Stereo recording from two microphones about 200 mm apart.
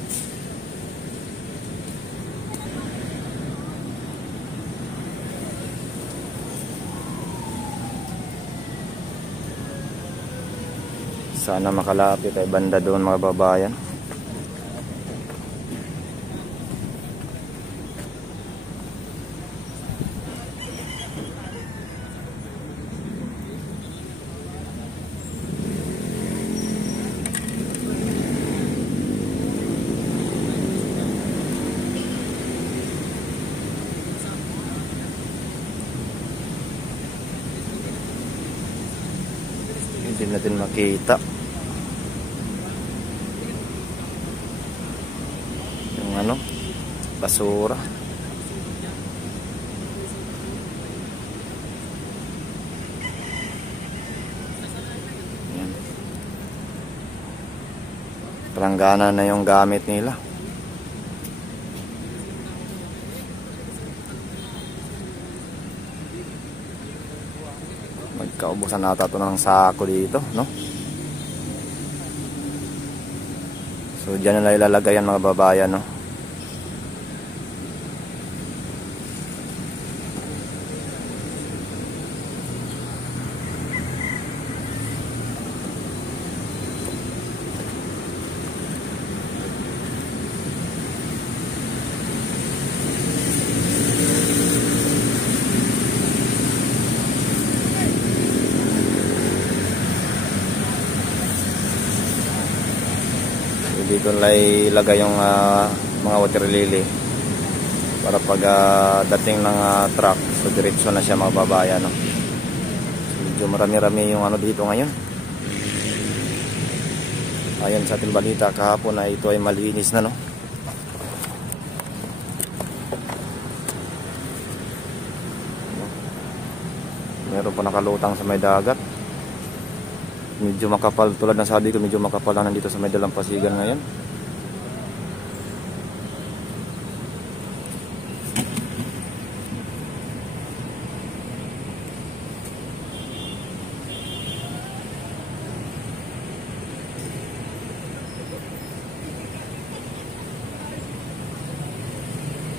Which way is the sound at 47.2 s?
10° left (ahead or behind).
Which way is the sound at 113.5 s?
15° left (ahead or behind).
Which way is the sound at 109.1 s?
10° left (ahead or behind).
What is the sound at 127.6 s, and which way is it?
Speech, 10° left (ahead or behind).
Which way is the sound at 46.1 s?
Centre (ahead or behind).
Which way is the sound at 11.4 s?
5° right (ahead or behind).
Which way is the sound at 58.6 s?
Centre (ahead or behind).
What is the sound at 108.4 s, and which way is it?
Speech, 15° left (ahead or behind).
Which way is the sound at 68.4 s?
15° left (ahead or behind).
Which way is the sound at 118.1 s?
20° left (ahead or behind).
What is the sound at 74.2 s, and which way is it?
Speech, 5° left (ahead or behind).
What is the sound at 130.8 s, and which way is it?
Speech, 15° left (ahead or behind).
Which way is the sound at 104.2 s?
10° left (ahead or behind).